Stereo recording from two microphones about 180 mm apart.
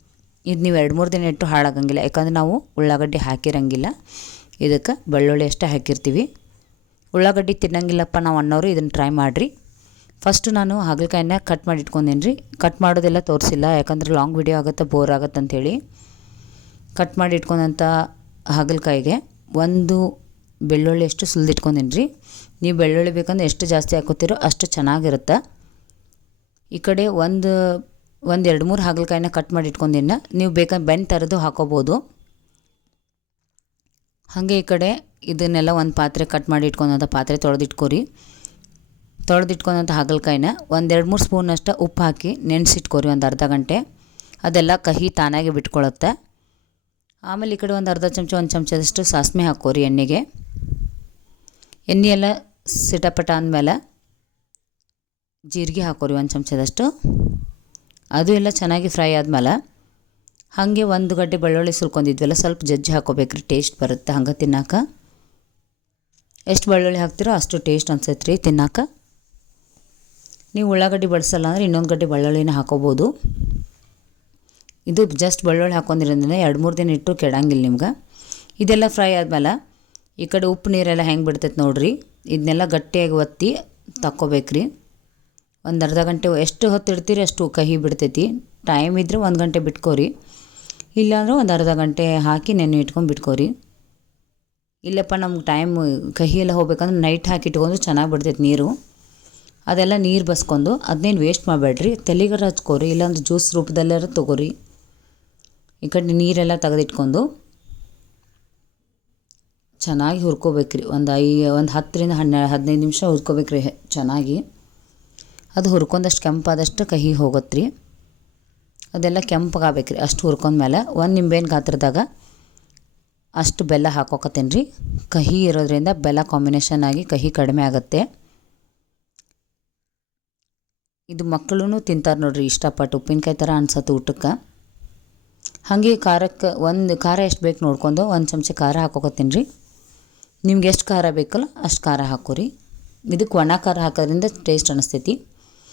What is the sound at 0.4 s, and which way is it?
A woman's voice, 50° left (ahead or behind).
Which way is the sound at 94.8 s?
40° left (ahead or behind).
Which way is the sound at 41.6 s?
50° left (ahead or behind).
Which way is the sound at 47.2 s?
50° left (ahead or behind).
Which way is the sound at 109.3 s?
30° left (ahead or behind).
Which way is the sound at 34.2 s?
50° left (ahead or behind).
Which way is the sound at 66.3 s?
40° left (ahead or behind).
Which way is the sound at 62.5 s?
45° left (ahead or behind).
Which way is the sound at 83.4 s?
40° left (ahead or behind).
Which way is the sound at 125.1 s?
45° left (ahead or behind).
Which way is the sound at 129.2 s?
45° left (ahead or behind).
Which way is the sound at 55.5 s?
45° left (ahead or behind).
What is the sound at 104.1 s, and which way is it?
Speech, 25° left (ahead or behind).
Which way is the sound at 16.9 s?
50° left (ahead or behind).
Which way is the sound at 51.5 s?
50° left (ahead or behind).